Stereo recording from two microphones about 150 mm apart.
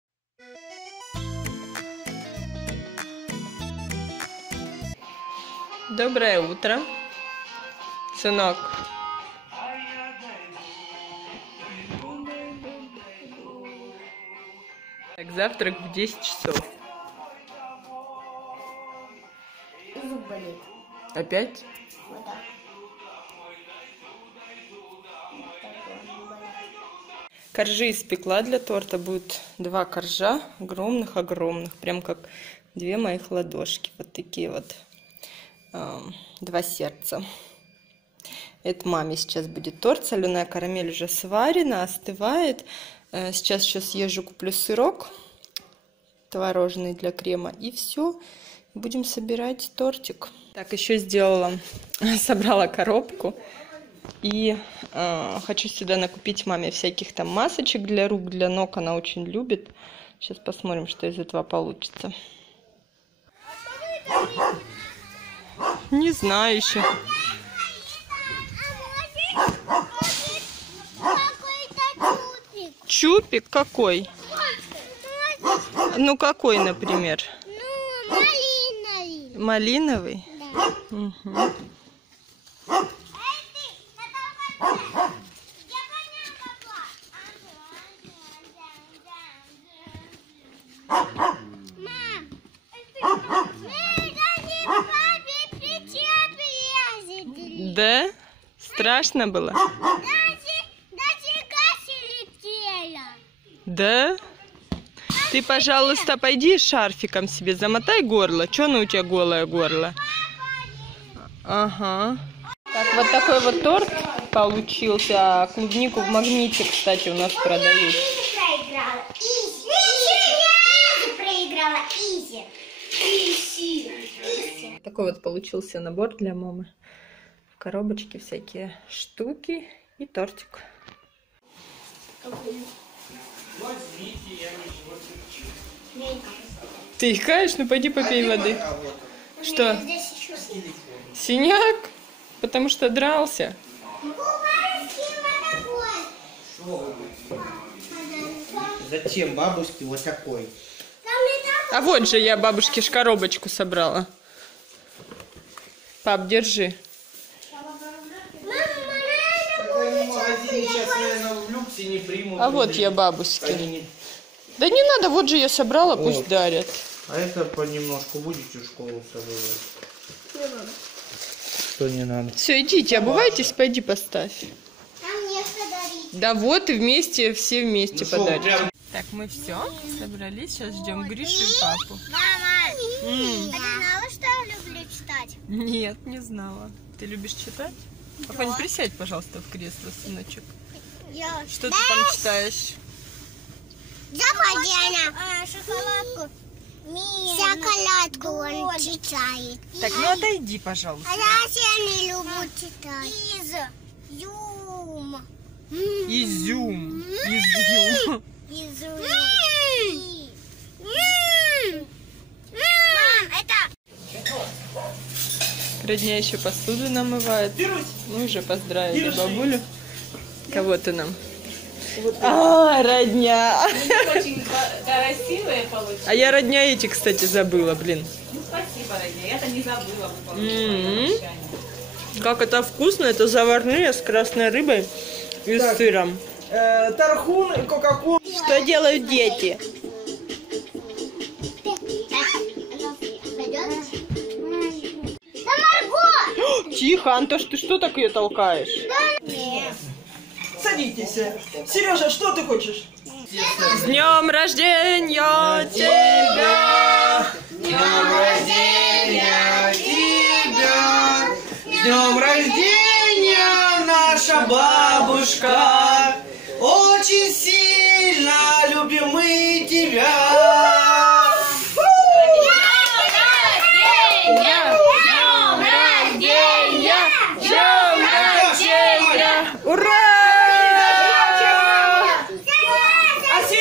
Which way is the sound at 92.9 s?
5° left (ahead or behind).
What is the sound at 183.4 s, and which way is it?
A child's voice, 5° left (ahead or behind).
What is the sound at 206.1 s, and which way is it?
Speech, 10° right (ahead or behind).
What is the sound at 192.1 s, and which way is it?
Speech, 15° right (ahead or behind).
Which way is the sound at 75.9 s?
10° left (ahead or behind).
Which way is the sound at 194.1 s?
Centre (ahead or behind).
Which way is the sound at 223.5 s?
5° left (ahead or behind).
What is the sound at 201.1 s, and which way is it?
A child's voice, 10° left (ahead or behind).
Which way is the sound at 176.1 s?
10° left (ahead or behind).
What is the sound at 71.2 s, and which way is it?
Children playing, 40° left (ahead or behind).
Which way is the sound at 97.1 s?
10° left (ahead or behind).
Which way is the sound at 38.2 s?
5° left (ahead or behind).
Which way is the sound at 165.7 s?
15° left (ahead or behind).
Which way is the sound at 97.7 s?
10° left (ahead or behind).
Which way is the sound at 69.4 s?
25° left (ahead or behind).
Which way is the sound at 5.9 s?
15° left (ahead or behind).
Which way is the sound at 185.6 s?
15° right (ahead or behind).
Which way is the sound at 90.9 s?
15° left (ahead or behind).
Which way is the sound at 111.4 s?
10° left (ahead or behind).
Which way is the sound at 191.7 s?
10° left (ahead or behind).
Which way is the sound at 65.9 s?
Centre (ahead or behind).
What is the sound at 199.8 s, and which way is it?
Speech, 10° right (ahead or behind).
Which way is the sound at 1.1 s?
Centre (ahead or behind).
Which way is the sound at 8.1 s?
10° left (ahead or behind).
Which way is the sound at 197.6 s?
5° right (ahead or behind).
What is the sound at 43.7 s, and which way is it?
Speech, 15° left (ahead or behind).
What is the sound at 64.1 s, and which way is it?
Speech, 45° left (ahead or behind).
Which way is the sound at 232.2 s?
5° left (ahead or behind).